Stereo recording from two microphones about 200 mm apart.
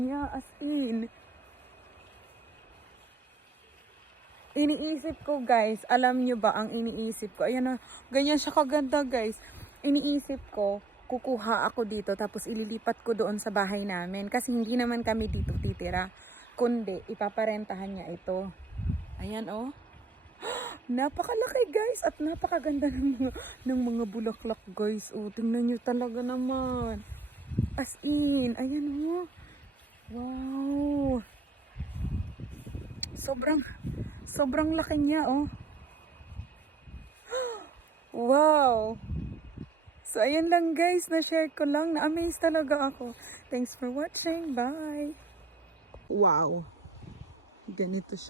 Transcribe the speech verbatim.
Yeah, as in. Iniisip ko guys, alam nyo ba ang iniisip ko? Ayan na, ganyan siya kaganda guys. Iniisip ko, kukuha ako dito tapos ililipat ko doon sa bahay namin. Kasi hindi naman kami dito titira. Kundi, ipaparentahan niya ito. Ayan oh. Napakalaki guys at napakaganda ng mga, ng mga bulaklak guys. Oh, tingnan nyo talaga naman. As in, ayan oh. Wow. Sobrang, sobrang laki niya oh. Wow. So, ayan lang guys, na-share ko lang. Na-amaze talaga ako. Thanks for watching. Bye. Wow. Ganito siya.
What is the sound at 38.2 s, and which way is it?
Speech, 10° left (ahead or behind).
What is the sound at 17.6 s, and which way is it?
A man's voice, 60° right (ahead or behind).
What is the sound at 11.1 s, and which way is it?
Speech, 5° right (ahead or behind).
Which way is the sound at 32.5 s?
10° left (ahead or behind).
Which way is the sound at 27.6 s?
10° left (ahead or behind).